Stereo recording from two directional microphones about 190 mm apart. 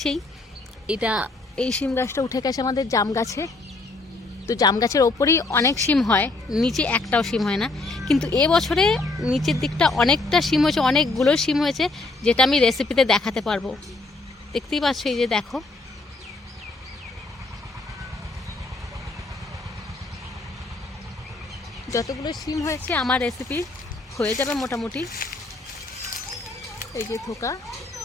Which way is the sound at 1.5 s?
5° left (ahead or behind).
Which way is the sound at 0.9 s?
5° right (ahead or behind).